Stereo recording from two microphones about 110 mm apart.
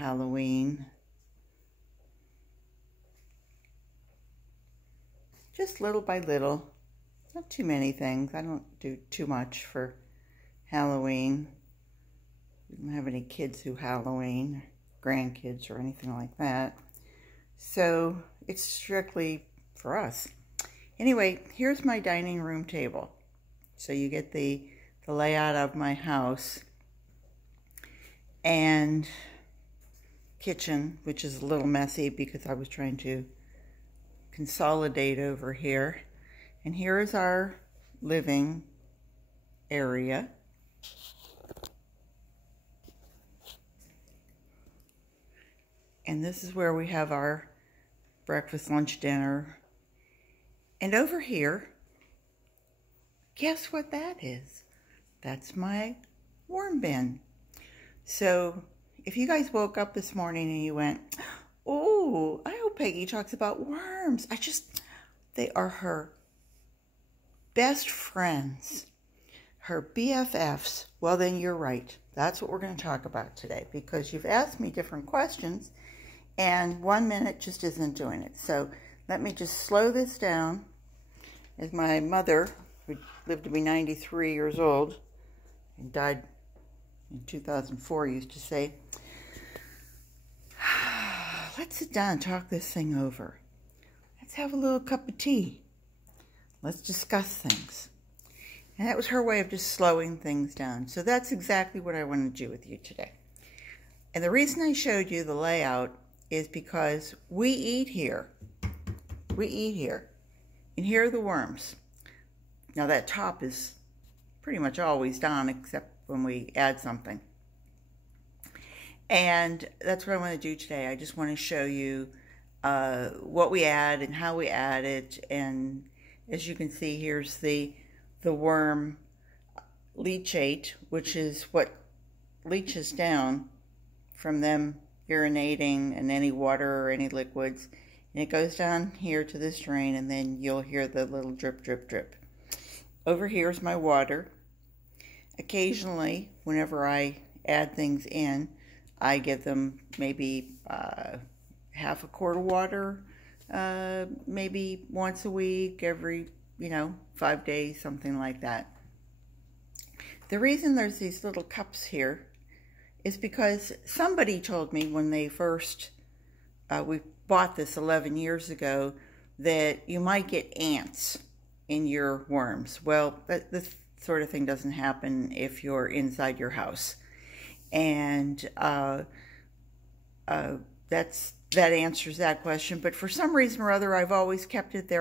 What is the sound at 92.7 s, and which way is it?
A woman's voice, 10° left (ahead or behind).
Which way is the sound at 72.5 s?
15° left (ahead or behind).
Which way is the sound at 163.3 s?
10° right (ahead or behind).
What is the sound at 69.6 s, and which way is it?
Speech, 10° left (ahead or behind).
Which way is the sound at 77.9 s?
25° left (ahead or behind).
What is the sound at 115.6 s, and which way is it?
Speech, 5° right (ahead or behind).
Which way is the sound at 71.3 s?
15° left (ahead or behind).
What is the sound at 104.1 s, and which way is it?
Speech, centre (ahead or behind).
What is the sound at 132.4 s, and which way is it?
Speech, 10° right (ahead or behind).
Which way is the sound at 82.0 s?
90° left.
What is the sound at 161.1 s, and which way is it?
Speech, 15° right (ahead or behind).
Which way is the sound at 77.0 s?
25° left (ahead or behind).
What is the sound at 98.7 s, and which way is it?
Speech, 5° left (ahead or behind).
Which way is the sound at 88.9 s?
20° left (ahead or behind).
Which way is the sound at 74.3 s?
40° left (ahead or behind).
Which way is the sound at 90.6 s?
10° left (ahead or behind).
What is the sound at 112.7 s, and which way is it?
Speech, 20° right (ahead or behind).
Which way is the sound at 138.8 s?
10° right (ahead or behind).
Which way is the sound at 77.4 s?
40° left (ahead or behind).